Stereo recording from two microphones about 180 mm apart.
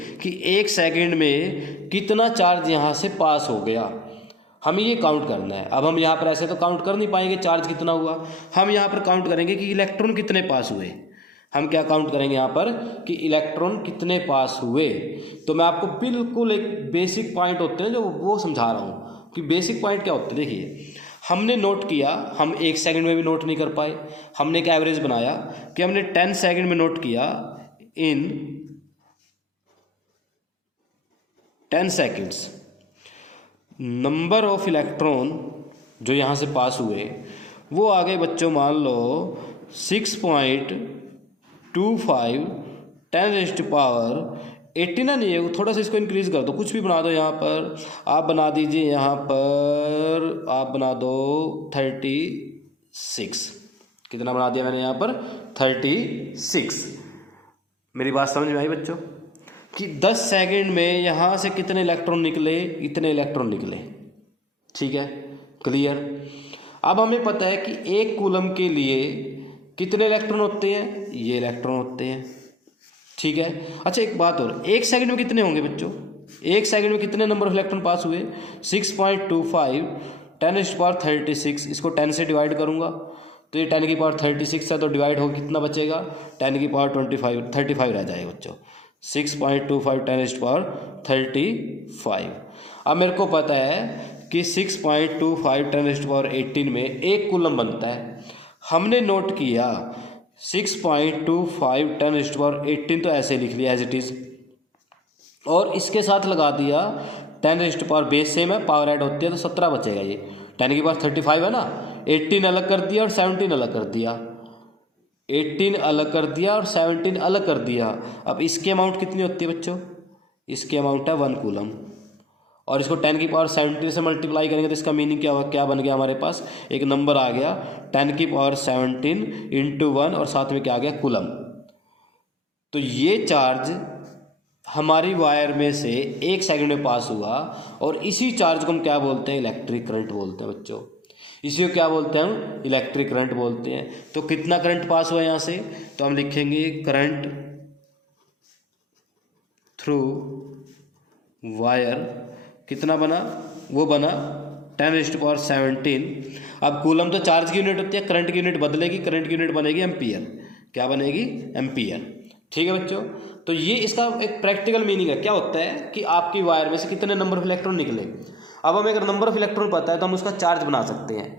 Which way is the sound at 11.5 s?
50° left (ahead or behind).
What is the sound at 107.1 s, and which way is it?
Speech, 35° left (ahead or behind).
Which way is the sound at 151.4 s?
55° left (ahead or behind).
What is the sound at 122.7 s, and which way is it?
Speech, 30° left (ahead or behind).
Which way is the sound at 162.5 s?
30° left (ahead or behind).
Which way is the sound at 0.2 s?
45° left (ahead or behind).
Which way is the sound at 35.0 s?
45° left (ahead or behind).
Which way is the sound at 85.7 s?
30° left (ahead or behind).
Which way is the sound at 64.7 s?
25° left (ahead or behind).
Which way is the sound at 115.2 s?
30° left (ahead or behind).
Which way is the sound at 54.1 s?
30° left (ahead or behind).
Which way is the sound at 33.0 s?
40° left (ahead or behind).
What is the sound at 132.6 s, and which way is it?
A man's voice, 30° left (ahead or behind).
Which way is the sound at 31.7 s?
45° left (ahead or behind).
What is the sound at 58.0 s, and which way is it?
A man's voice, 10° left (ahead or behind).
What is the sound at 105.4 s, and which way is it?
A man's voice, 35° left (ahead or behind).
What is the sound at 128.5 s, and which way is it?
A man's voice, 35° left (ahead or behind).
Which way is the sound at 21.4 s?
35° left (ahead or behind).